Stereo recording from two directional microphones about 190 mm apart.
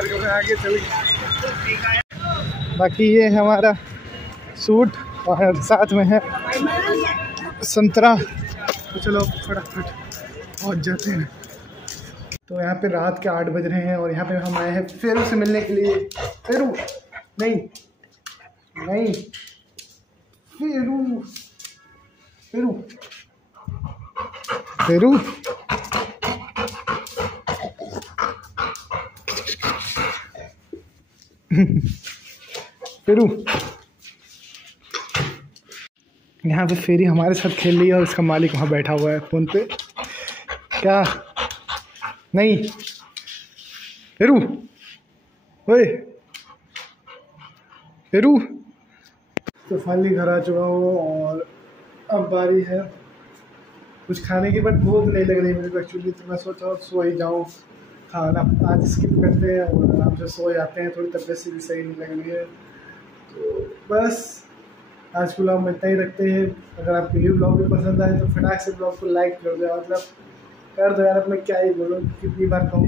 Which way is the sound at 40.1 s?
10° right (ahead or behind).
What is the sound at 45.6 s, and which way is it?
A man's voice, 10° right (ahead or behind).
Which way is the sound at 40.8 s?
10° right (ahead or behind).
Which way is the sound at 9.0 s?
15° right (ahead or behind).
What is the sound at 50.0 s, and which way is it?
A man's voice, 20° right (ahead or behind).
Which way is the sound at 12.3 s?
10° right (ahead or behind).